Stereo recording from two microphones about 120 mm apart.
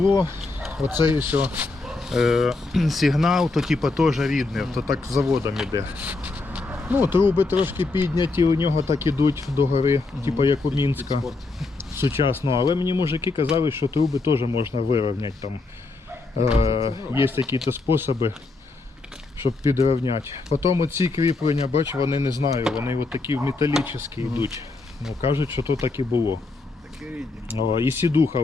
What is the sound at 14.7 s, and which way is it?
Speech, 50° left (ahead or behind).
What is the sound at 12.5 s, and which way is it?
Speech, 40° left (ahead or behind).